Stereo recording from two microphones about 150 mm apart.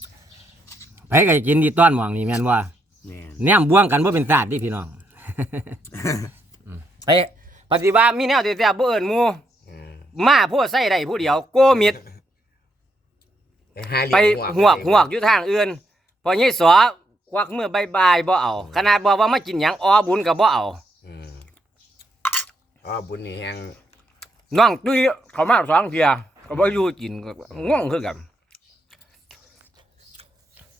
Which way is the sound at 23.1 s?
90° left.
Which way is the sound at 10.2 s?
Centre (ahead or behind).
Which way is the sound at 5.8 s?
20° left (ahead or behind).